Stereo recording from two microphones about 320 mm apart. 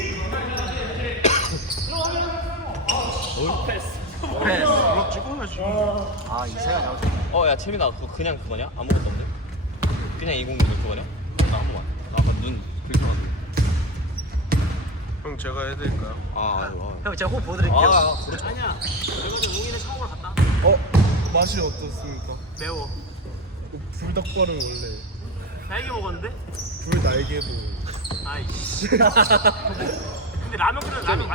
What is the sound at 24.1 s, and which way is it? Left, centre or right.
Speech, right.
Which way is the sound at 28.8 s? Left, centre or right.
Right.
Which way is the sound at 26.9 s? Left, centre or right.
Right.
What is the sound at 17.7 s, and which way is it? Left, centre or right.
Speech, left.